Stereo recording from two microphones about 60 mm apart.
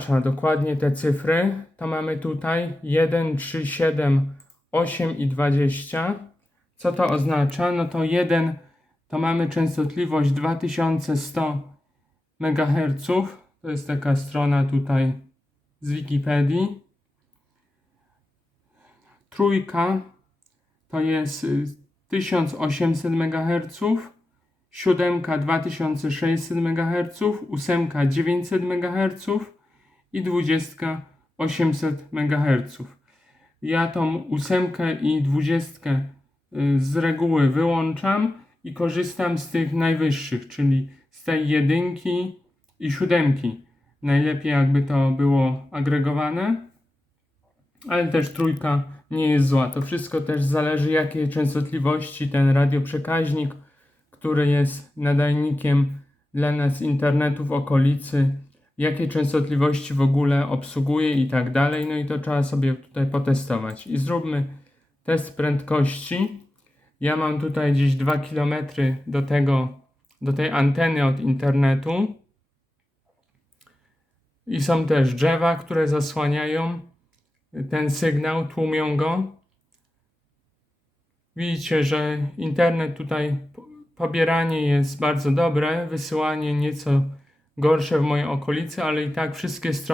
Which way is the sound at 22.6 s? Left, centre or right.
Centre.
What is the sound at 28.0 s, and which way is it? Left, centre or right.
Speech, centre.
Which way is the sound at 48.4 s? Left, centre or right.
Left.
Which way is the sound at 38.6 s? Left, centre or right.
Centre.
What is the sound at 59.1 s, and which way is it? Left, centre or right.
Speech, centre.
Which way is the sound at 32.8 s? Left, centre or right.
Centre.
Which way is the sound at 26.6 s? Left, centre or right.
Centre.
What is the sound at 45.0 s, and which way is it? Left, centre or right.
Speech, centre.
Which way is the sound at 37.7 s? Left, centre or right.
Centre.